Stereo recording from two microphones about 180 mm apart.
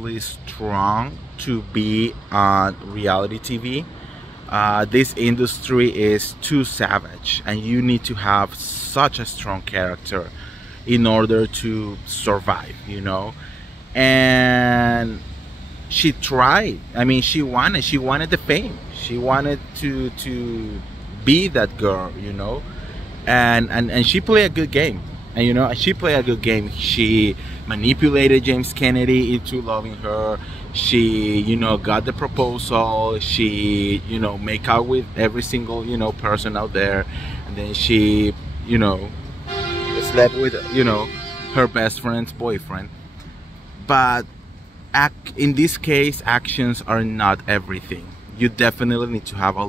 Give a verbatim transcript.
really strong to be on reality T V. Uh, this industry is too savage, and you need to have such a strong character in order to survive, you know. And she tried. I mean, she wanted she wanted the fame. She wanted to to be that girl, you know. And and and she played a good game. And you know, she played a good game. She manipulated James Kennedy into loving her. She, you know, got the proposal. She, you know, make out with every single, you know, person out there. And then she, you know, slept with, you know, her best friend's boyfriend. But act, in this case, actions are not everything. You definitely need to have a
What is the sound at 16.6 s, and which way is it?
Speech, 10° left (ahead or behind).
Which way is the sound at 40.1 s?
10° left (ahead or behind).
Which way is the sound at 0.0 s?
10° left (ahead or behind).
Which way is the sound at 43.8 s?
15° left (ahead or behind).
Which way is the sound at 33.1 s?
5° left (ahead or behind).